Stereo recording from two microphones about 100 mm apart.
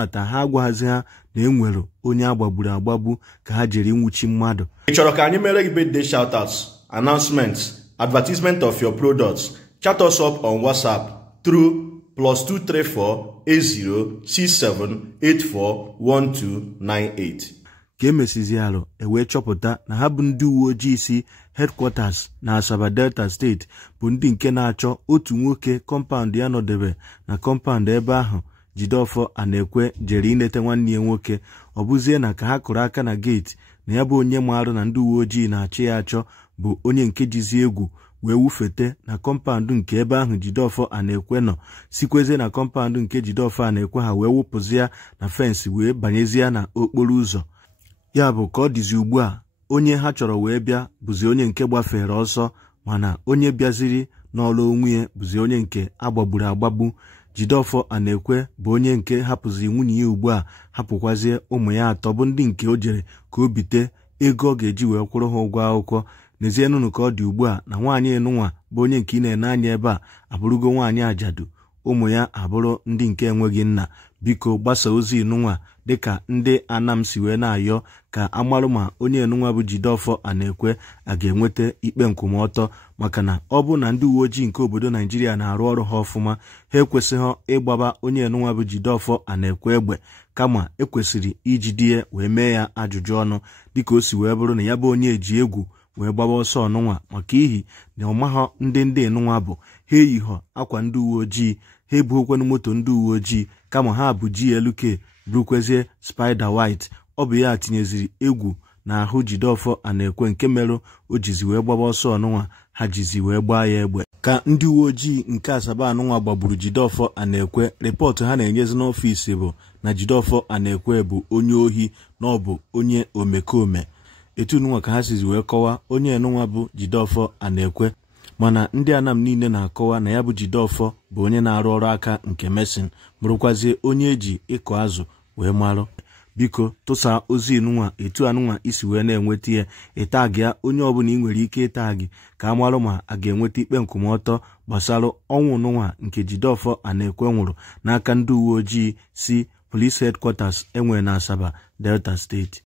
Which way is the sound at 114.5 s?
60° left (ahead or behind).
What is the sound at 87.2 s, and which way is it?
Speech, 25° left (ahead or behind).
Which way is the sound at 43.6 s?
25° left (ahead or behind).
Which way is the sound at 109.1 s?
25° left (ahead or behind).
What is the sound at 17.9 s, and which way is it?
Speech, 30° left (ahead or behind).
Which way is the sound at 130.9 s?
60° left (ahead or behind).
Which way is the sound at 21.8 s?
25° left (ahead or behind).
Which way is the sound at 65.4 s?
25° left (ahead or behind).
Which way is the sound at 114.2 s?
50° left (ahead or behind).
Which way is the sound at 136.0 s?
25° left (ahead or behind).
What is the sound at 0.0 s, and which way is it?
Speech, 25° left (ahead or behind).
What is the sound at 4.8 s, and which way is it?
Speech, 5° right (ahead or behind).